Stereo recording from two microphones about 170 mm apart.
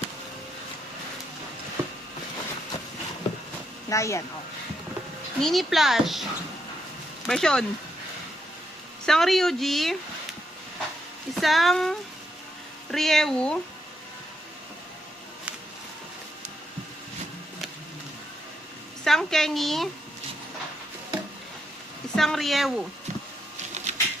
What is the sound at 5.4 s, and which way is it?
Speech, centre (ahead or behind).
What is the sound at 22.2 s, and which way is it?
A woman's voice, centre (ahead or behind).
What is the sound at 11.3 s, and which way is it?
Speech, centre (ahead or behind).